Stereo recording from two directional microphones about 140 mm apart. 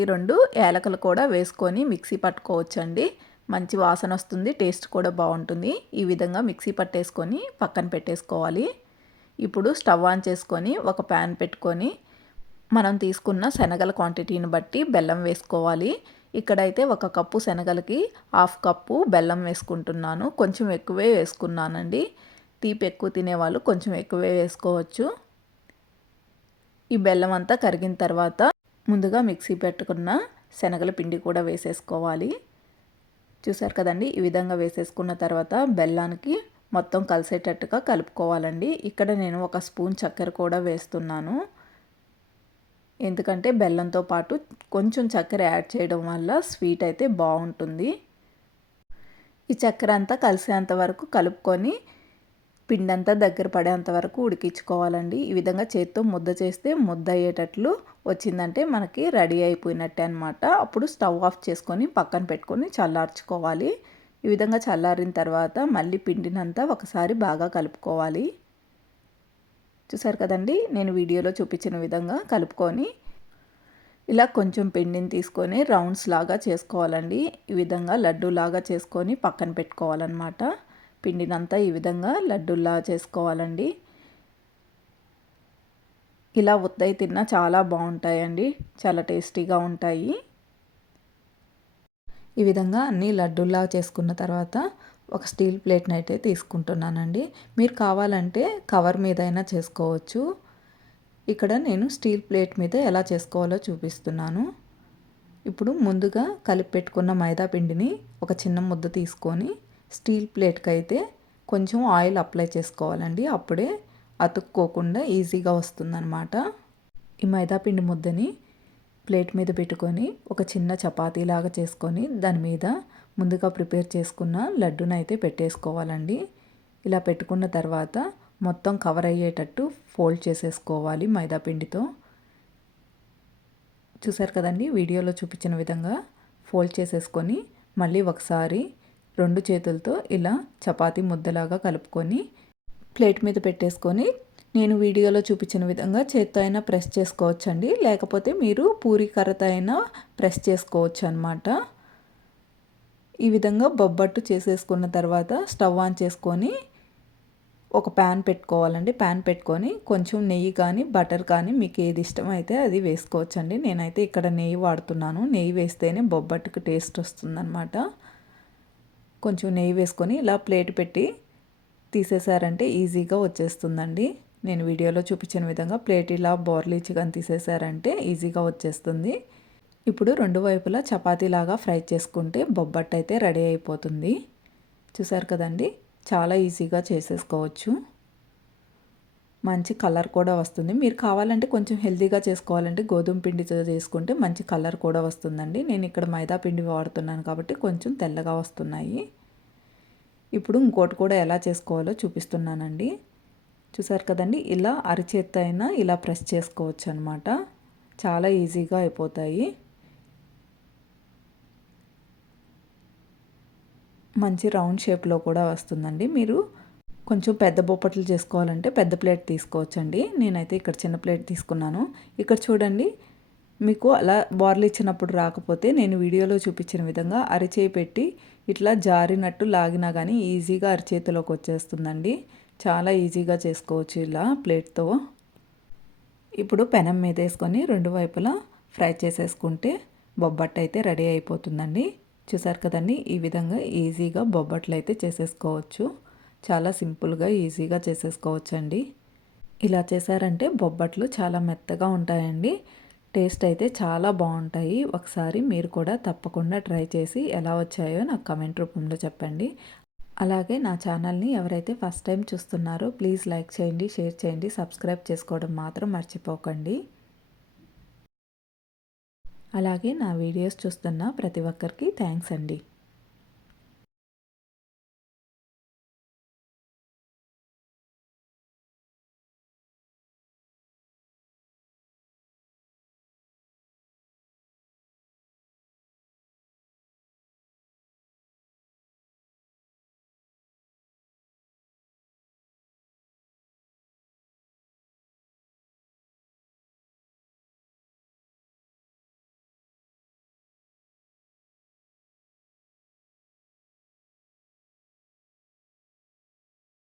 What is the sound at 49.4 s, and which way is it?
Speech, 30° left (ahead or behind).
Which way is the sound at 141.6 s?
35° left (ahead or behind).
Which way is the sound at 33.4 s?
30° left (ahead or behind).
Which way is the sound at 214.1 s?
40° left (ahead or behind).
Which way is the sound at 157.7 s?
40° left (ahead or behind).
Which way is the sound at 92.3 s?
30° left (ahead or behind).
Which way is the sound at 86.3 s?
30° left (ahead or behind).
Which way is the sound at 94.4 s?
30° left (ahead or behind).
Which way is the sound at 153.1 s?
35° left (ahead or behind).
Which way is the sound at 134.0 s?
35° left (ahead or behind).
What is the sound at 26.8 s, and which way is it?
Speech, 30° left (ahead or behind).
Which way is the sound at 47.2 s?
25° left (ahead or behind).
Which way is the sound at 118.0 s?
30° left (ahead or behind).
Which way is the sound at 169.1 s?
35° left (ahead or behind).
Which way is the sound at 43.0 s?
30° left (ahead or behind).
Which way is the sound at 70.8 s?
25° left (ahead or behind).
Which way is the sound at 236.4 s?
45° left (ahead or behind).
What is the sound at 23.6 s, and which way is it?
Speech, 30° left (ahead or behind).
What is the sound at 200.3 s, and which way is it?
A woman's voice, 35° left (ahead or behind).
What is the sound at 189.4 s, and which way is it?
Speech, 45° left (ahead or behind).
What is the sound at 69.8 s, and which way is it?
Speech, 25° left (ahead or behind).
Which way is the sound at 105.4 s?
30° left (ahead or behind).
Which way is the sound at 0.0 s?
25° left (ahead or behind).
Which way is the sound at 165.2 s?
40° left (ahead or behind).